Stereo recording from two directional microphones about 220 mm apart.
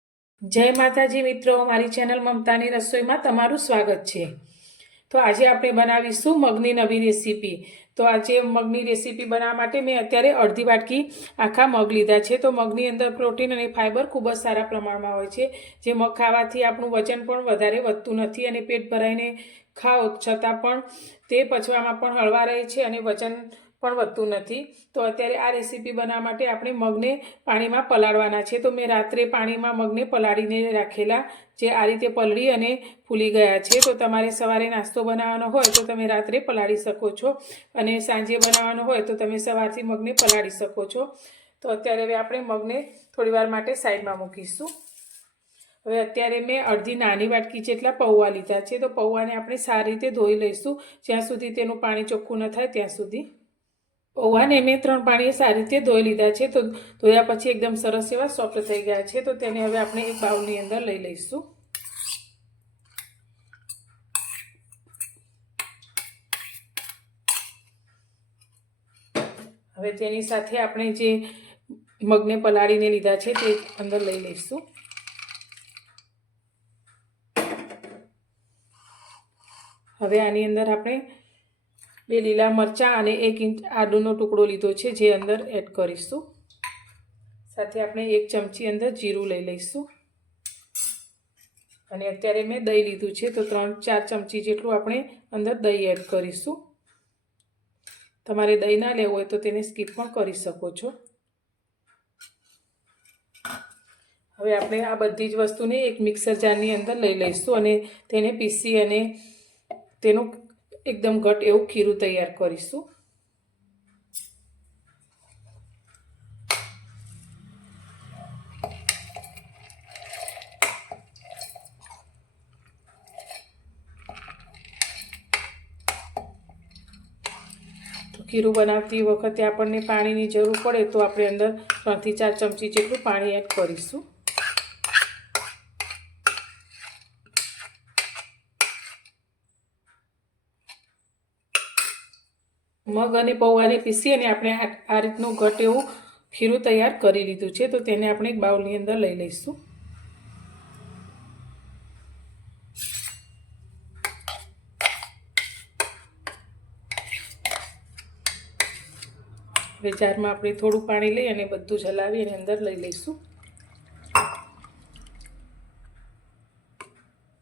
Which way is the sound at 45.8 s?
25° right (ahead or behind).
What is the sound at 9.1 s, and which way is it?
A woman's voice, 20° right (ahead or behind).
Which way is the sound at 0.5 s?
35° right (ahead or behind).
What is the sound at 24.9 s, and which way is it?
A woman's voice, 30° right (ahead or behind).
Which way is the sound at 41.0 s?
40° right (ahead or behind).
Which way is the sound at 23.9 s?
10° right (ahead or behind).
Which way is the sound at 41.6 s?
25° right (ahead or behind).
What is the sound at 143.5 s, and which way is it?
Speech, 30° right (ahead or behind).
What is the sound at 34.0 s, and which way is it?
A woman's voice, 30° right (ahead or behind).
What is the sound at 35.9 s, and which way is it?
A woman's voice, 30° right (ahead or behind).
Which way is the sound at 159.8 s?
30° right (ahead or behind).